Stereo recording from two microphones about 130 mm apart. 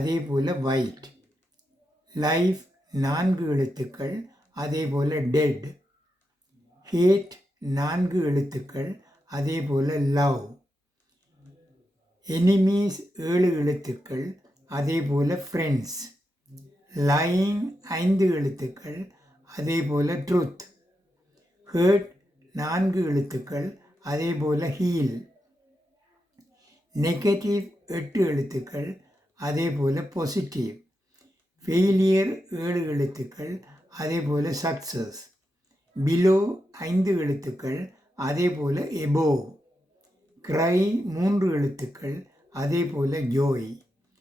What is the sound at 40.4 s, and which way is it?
Speech, 25° right (ahead or behind).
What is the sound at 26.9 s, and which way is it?
Speech, 25° right (ahead or behind).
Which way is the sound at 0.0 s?
30° right (ahead or behind).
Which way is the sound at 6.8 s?
30° right (ahead or behind).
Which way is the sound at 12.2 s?
30° right (ahead or behind).